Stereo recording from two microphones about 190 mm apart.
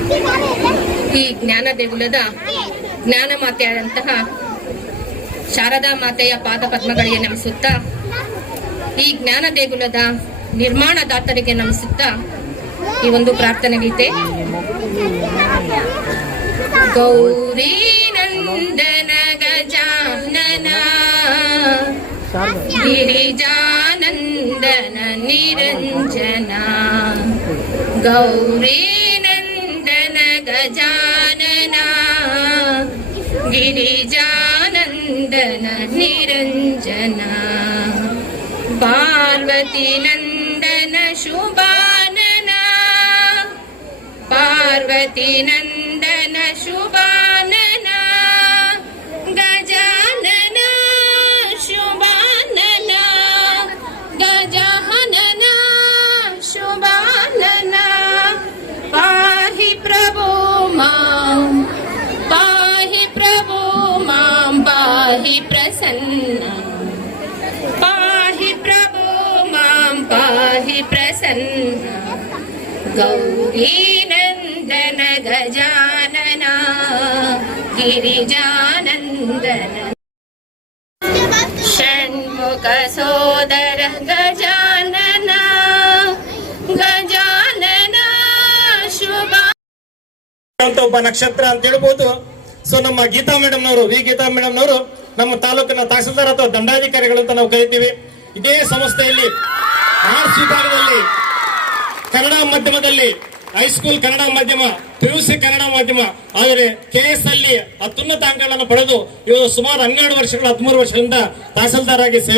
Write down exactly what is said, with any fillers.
ಈ ಜ್ಞಾನ ದೇಗುಲದ ಜ್ಞಾನ ಮಾತೆಯಾದಂತಹ ಶಾರದಾ ಮಾತೆಯ ಪಾದ ಪದ್ಮಗಳಿಗೆ ನಮಿಸುತ್ತಾ, ಈ ಜ್ಞಾನ ದೇಗುಲದ ನಿರ್ಮಾಣದಾತರಿಗೆ ನಮಿಸುತ್ತಾ ಈ ಒಂದು ಪ್ರಾರ್ಥನೆ ಗೀತೆ. ಗೌರಿ ನಂದನ ಗಜಾನನ ಗಿರಿಜಾನಂದನ ನಿರಂಜನ, ಗೌರಿ ನಂದನ ಗಜಾನನ ಗಿರಿಜಾನಂದನ ನಿರಂಜನ, ಪಾರ್ವತಿ ನಂದನ ಶುಭಾನನ ಪಾರ್ವತಿ ನಂದನ ಶುಭಾನನ, ಗಜಾನನ ಶುಭಾನನ ಗಜಾನನ ಶುಭಾನನ, ಪಾಹಿ ಪ್ರಭು ಮಾಂ ಪಾಹಿ ಪ್ರಭು ಮಾಂ ಪಾಹಿ ಪ್ರಸನ್ನ, ಪಾಹಿ ಪ್ರಭು ಮಾಂ ಪಾಹಿ ಪ್ರಸನ್ನ, ಗೌರಿ ನಂದನ ಗಜಾನನ ಗಿರಿಜಾನಂದನ, ಷಣ್ಮುಖ ಸೋದರ ಗಜಾನನ ಗಜಾನನ ಶುಭ ಅಂತ ಒಬ್ಬ ನಕ್ಷತ್ರ ಅಂತ ಹೇಳ್ಬೋದು. ಸೊ ನಮ್ಮ ಗೀತಾ ಮೇಡಮ್ ನವರು ವಿ ಗೀತಾ ಮೇಡಮ್ ನವರು ನಮ್ಮ ತಾಲೂಕಿನ ತಹಸೀಲ್ದಾರ್ ಅಥವಾ ದಂಡಾಧಿಕಾರಿಗಳು ಅಂತ ನಾವು ಕರಿತೀವಿ. ಇದೇ ಸಂಸ್ಥೆಯಲ್ಲಿ ಆರ್ಟ್ಸ್ ವಿಭಾಗದಲ್ಲಿ ಕನ್ನಡ ಮಾಧ್ಯಮದಲ್ಲಿ ಹೈಸ್ಕೂಲ್ ಕನ್ನಡ ಮಾಧ್ಯಮ, ಪಿಯುಸಿ ಕನ್ನಡ ಮಾಧ್ಯಮ, ಆದರೆ ಕೆ ಎಸ್ ಅಲ್ಲಿ ಅತ್ಯುನ್ನತ ಅಂಕಗಳನ್ನು ಪಡೆದು ಇವರು ಸುಮಾರು ಹನ್ನೆರಡು ವರ್ಷಗಳ ಹದಿಮೂರು ವರ್ಷದಿಂದ ತಹಸೀಲ್ದಾರ್ ಆಗಿ ಸೇವೆ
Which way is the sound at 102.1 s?
25° right (ahead or behind).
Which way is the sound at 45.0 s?
55° right (ahead or behind).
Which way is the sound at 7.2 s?
50° right (ahead or behind).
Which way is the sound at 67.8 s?
35° right (ahead or behind).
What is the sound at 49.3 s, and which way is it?
Music, 45° right (ahead or behind).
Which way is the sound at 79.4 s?
45° right (ahead or behind).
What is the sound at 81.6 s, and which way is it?
Chant, 5° right (ahead or behind).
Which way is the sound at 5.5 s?
50° right (ahead or behind).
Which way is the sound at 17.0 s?
50° right (ahead or behind).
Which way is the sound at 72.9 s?
45° right (ahead or behind).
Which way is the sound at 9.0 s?
55° right (ahead or behind).